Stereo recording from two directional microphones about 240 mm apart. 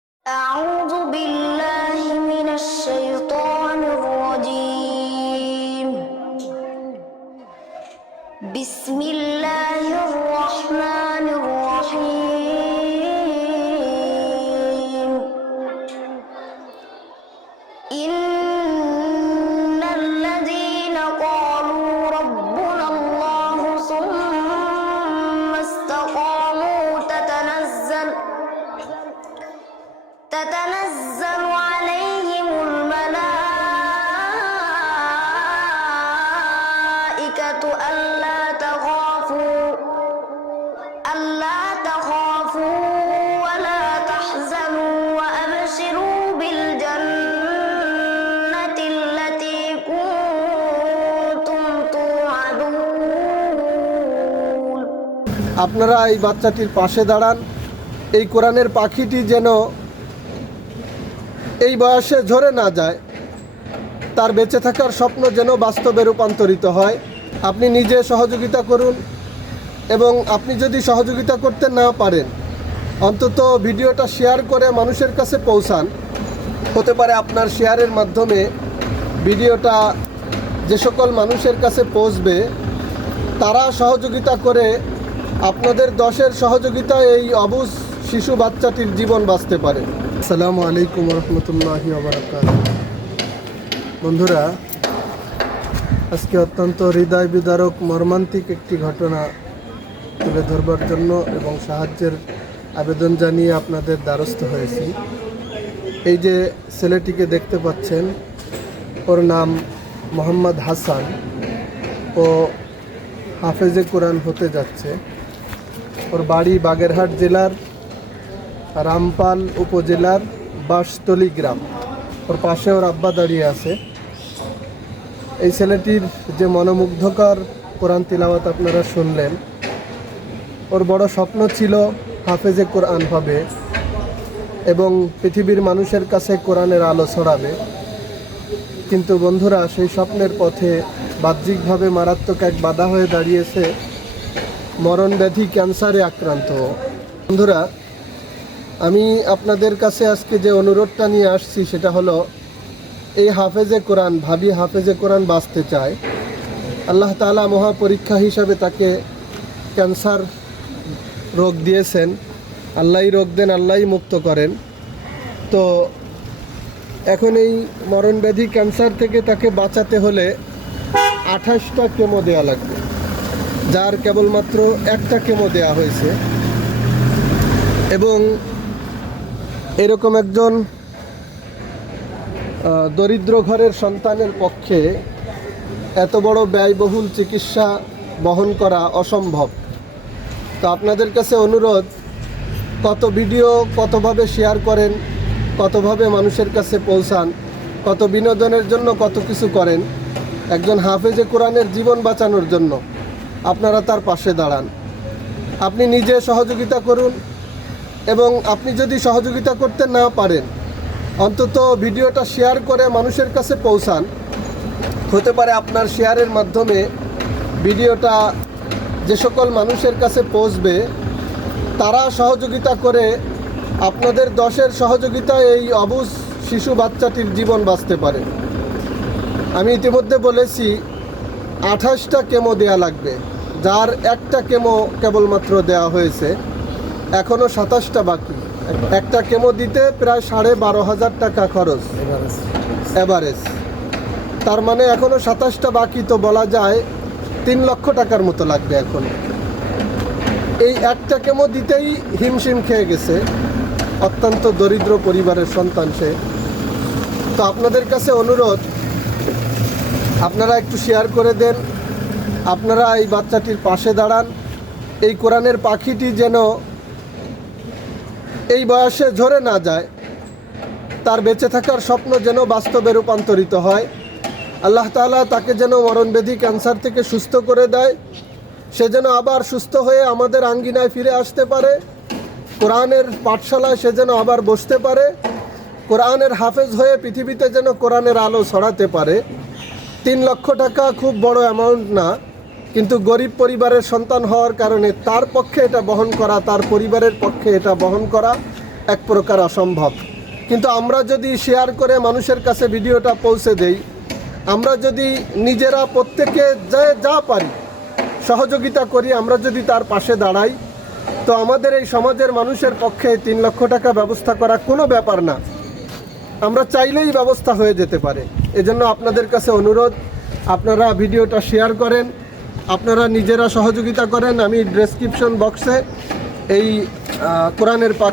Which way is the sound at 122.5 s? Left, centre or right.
Centre.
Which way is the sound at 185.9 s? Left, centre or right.
Centre.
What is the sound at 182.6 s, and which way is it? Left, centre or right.
Speech, right.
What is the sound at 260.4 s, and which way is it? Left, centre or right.
Speech, centre.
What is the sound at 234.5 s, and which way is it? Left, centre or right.
Speech, centre.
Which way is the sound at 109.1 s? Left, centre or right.
Centre.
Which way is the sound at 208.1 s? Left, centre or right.
Centre.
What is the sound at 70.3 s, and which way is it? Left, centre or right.
Speech, centre.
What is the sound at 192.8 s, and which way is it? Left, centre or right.
Speech, centre.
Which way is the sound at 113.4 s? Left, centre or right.
Centre.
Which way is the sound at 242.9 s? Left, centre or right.
Centre.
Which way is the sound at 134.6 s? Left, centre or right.
Centre.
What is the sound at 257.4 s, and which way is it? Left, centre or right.
Speech, centre.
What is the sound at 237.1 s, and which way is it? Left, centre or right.
Speech, centre.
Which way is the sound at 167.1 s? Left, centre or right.
Right.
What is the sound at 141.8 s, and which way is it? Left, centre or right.
Speech, centre.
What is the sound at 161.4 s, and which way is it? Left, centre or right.
A man's voice, right.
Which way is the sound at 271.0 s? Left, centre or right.
Centre.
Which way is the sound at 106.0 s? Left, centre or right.
Centre.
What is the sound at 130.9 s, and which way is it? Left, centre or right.
Speech, centre.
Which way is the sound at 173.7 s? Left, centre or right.
Right.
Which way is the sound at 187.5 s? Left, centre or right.
Centre.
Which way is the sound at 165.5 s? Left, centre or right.
Right.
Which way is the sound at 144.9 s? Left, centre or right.
Centre.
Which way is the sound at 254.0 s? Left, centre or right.
Centre.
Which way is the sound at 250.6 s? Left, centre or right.
Centre.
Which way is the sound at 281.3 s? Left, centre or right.
Centre.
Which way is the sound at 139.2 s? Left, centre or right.
Centre.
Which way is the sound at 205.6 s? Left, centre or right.
Centre.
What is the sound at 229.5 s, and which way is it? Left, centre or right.
Speech, centre.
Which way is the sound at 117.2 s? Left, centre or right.
Centre.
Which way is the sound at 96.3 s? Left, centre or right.
Centre.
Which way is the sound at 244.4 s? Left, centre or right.
Centre.